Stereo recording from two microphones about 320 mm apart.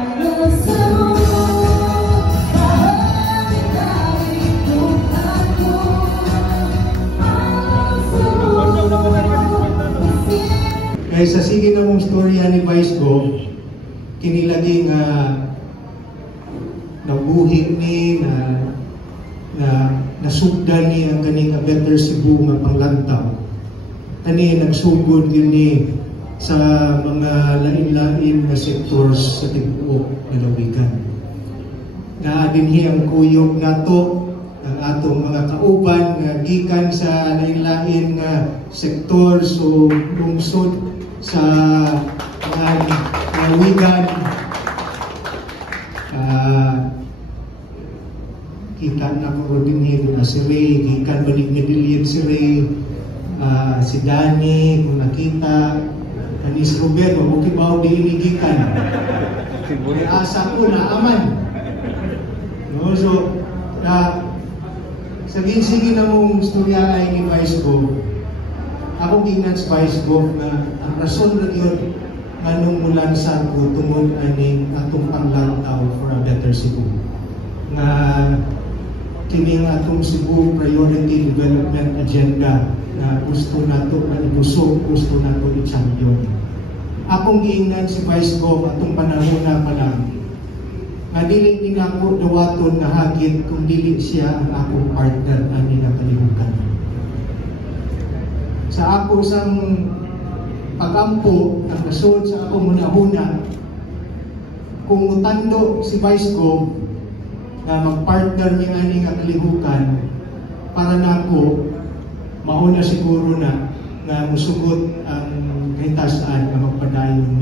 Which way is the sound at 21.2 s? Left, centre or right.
Left.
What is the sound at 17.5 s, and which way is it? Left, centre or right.
A man's voice, left.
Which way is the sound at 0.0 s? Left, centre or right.
Centre.